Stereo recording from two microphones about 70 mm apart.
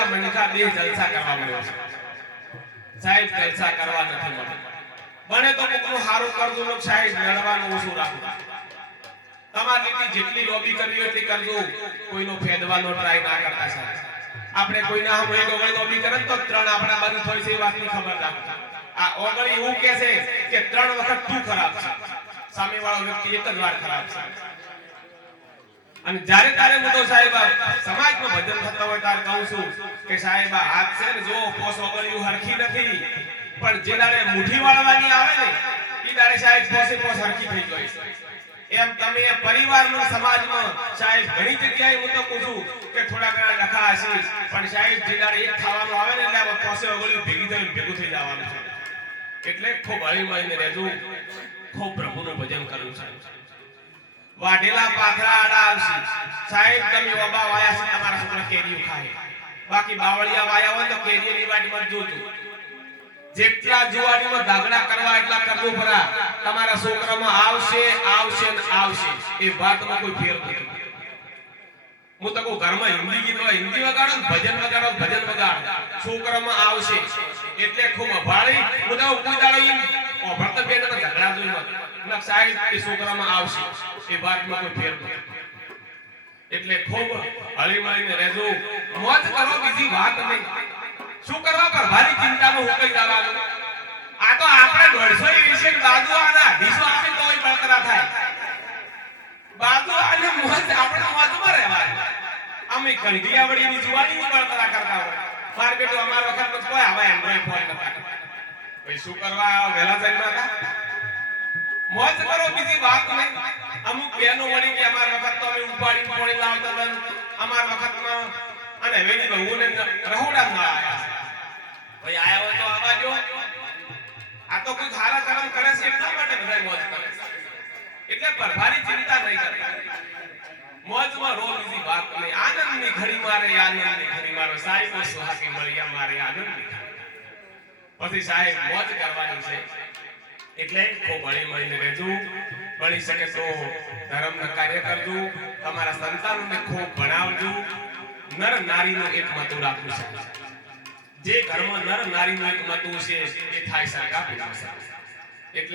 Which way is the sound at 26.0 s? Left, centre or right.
Left.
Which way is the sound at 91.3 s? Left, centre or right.
Left.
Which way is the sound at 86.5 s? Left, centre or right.
Left.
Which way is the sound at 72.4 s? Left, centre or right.
Left.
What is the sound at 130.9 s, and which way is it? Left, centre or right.
A man's voice, left.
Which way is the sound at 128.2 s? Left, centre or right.
Left.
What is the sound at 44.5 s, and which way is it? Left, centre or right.
A man's voice, left.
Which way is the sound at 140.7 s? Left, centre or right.
Left.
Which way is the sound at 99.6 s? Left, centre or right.
Left.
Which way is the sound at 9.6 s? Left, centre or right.
Left.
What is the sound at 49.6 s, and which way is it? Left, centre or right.
A man's voice, left.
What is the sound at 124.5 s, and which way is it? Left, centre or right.
A man's voice, left.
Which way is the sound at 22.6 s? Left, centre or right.
Left.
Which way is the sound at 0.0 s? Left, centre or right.
Left.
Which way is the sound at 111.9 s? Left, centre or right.
Left.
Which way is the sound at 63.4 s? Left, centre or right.
Left.